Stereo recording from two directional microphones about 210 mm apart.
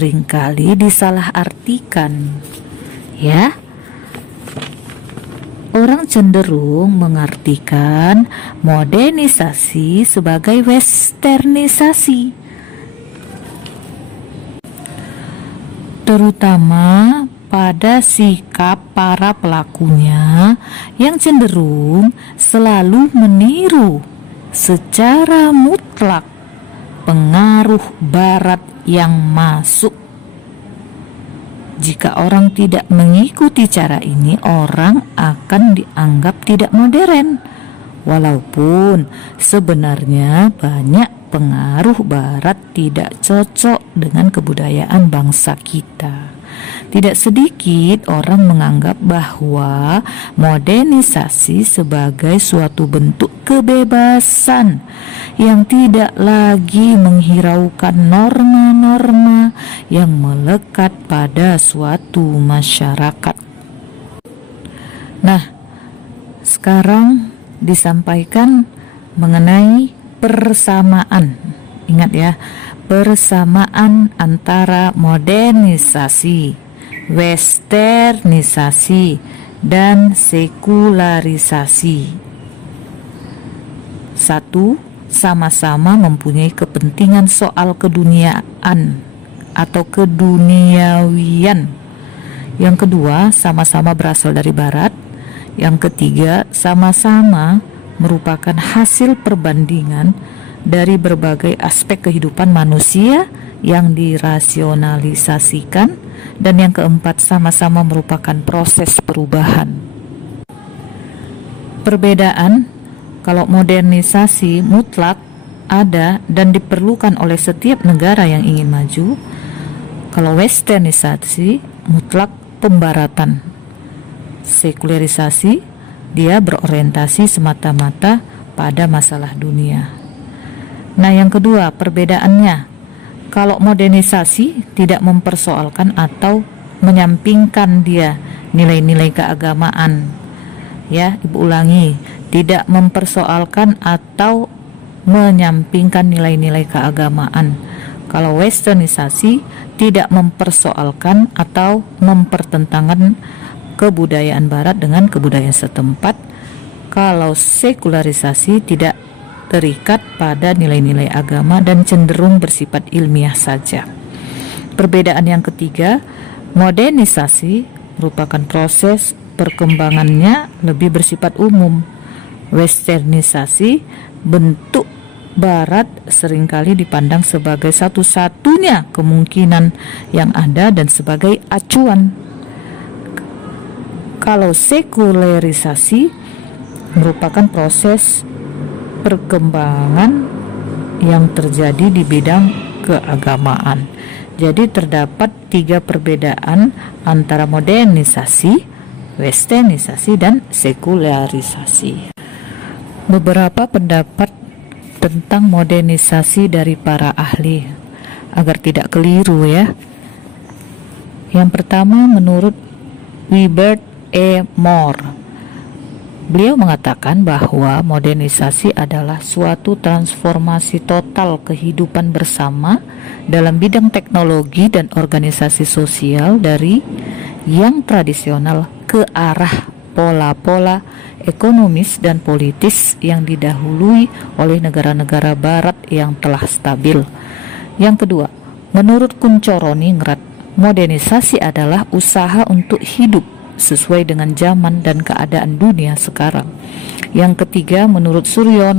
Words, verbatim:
seringkali disalahartikan, ya. Orang cenderung mengartikan modernisasi sebagai westernisasi, terutama pada sikap para pelakunya yang cenderung selalu meniru secara mutlak pengaruh barat yang masuk. Jika orang tidak mengikuti cara ini, orang akan dianggap tidak modern, walaupun sebenarnya banyak pengaruh barat tidak cocok dengan kebudayaan bangsa kita. Tidak sedikit orang menganggap bahwa modernisasi sebagai suatu bentuk kebebasan yang tidak lagi menghiraukan norma-norma yang melekat pada suatu masyarakat. Nah, sekarang disampaikan mengenai persamaan. Ingat ya, persamaan antara modernisasi, westernisasi, dan sekularisasi. Satu, sama-sama mempunyai kepentingan soal keduniaan atau keduniawian. Yang kedua, sama-sama berasal dari barat. Yang ketiga, sama-sama merupakan hasil perbandingan dari berbagai aspek kehidupan manusia yang dirasionalisasikan. Dan yang keempat, sama-sama merupakan proses perubahan. Perbedaan, kalau modernisasi mutlak ada dan diperlukan oleh setiap negara yang ingin maju. Kalau westernisasi mutlak pembaratan. Sekularisasi dia berorientasi semata-mata pada masalah dunia. Nah, yang kedua, perbedaannya, kalau modernisasi tidak mempersoalkan atau menyampingkan dia nilai-nilai keagamaan. Ya, Ibu ulangi, tidak mempersoalkan atau menyampingkan nilai-nilai keagamaan. Kalau westernisasi tidak mempersoalkan atau mempertentangkan kebudayaan barat dengan kebudayaan setempat. Kalau sekularisasi tidak terikat pada nilai-nilai agama dan cenderung bersifat ilmiah saja. Perbedaan yang ketiga, modernisasi merupakan proses perkembangannya lebih bersifat umum. Westernisasi, bentuk barat seringkali dipandang sebagai satu-satunya kemungkinan yang ada dan sebagai acuan. Kalau sekularisasi merupakan proses perkembangan yang terjadi di bidang keagamaan. Jadi terdapat tiga perbedaan antara modernisasi, westernisasi, dan sekularisasi. Beberapa pendapat tentang modernisasi dari para ahli agar tidak keliru ya. Yang pertama, menurut Wilbert E. Moore, beliau mengatakan bahwa modernisasi adalah suatu transformasi total kehidupan bersama dalam bidang teknologi dan organisasi sosial dari yang tradisional ke arah pola-pola ekonomis dan politis yang didahului oleh negara-negara barat yang telah stabil. Yang kedua, menurut Kunchoroni-Ngrath, modernisasi adalah usaha untuk hidup sesuai dengan zaman dan keadaan dunia sekarang. Yang ketiga, menurut Suryono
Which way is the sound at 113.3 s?
50° left (ahead or behind).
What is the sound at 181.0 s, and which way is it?
A woman's voice, 50° left (ahead or behind).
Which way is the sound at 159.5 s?
55° left (ahead or behind).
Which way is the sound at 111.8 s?
50° left (ahead or behind).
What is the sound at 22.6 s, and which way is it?
Speech, 50° left (ahead or behind).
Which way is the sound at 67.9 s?
55° left (ahead or behind).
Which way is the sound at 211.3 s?
45° left (ahead or behind).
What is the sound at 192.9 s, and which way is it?
A woman's voice, 45° left (ahead or behind).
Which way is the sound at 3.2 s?
50° left (ahead or behind).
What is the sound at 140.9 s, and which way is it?
A woman's voice, 55° left (ahead or behind).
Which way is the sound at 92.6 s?
55° left (ahead or behind).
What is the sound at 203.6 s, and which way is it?
Speech, 45° left (ahead or behind).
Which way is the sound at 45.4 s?
50° left (ahead or behind).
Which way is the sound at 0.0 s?
50° left (ahead or behind).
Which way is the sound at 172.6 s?
50° left (ahead or behind).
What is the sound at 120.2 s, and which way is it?
A woman's voice, 50° left (ahead or behind).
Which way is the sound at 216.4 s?
40° left (ahead or behind).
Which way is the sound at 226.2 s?
45° left (ahead or behind).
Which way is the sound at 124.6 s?
50° left (ahead or behind).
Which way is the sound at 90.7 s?
55° left (ahead or behind).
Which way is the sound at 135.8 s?
50° left (ahead or behind).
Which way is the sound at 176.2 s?
50° left (ahead or behind).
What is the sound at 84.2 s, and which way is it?
A woman's voice, 55° left (ahead or behind).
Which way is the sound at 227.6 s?
45° left (ahead or behind).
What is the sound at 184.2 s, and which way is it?
A woman's voice, 55° left (ahead or behind).